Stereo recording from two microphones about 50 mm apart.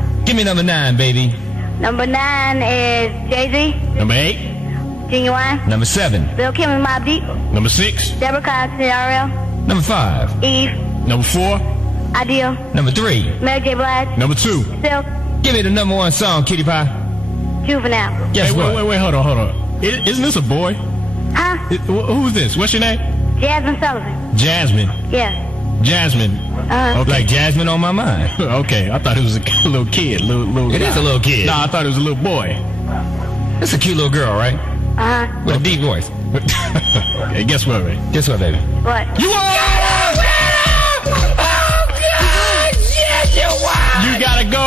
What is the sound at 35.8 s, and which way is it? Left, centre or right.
Speech, left.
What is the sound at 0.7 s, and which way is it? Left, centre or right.
A man's voice, left.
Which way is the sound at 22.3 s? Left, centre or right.
Left.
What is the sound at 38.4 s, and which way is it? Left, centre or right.
Music, left.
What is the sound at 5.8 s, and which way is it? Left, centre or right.
A man's voice, centre.